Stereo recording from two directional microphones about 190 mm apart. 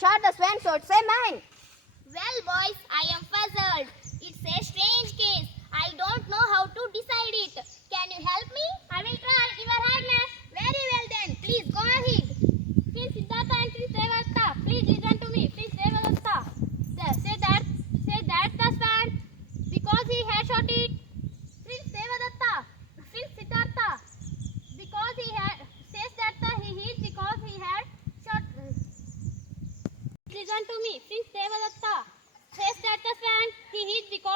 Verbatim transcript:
Charles went to say mine. Well, boys, I am puzzled. It's a strange case. I don't know how to decide it. Can you help me? I will try, Your Highness. Very well then. Please go ahead. King Siddhartha and King Devadatha, please listen to me. King Devadatha, say that, say that the swan, because he had shot it. Prince Devadatta, Prince Siddhartha, because he had, says that the, he is because he had shot. Listen to me. Prince Devadatta says that the swan, he is because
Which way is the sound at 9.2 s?
20° right (ahead or behind).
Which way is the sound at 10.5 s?
50° right (ahead or behind).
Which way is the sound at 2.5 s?
20° right (ahead or behind).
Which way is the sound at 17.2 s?
15° right (ahead or behind).